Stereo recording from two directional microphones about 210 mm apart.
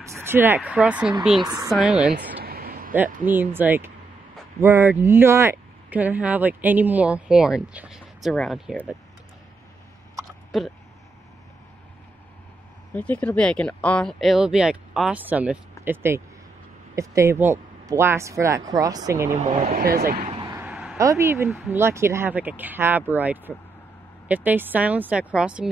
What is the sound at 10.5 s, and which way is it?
A woman's voice, centre (ahead or behind).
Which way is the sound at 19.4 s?
40° right (ahead or behind).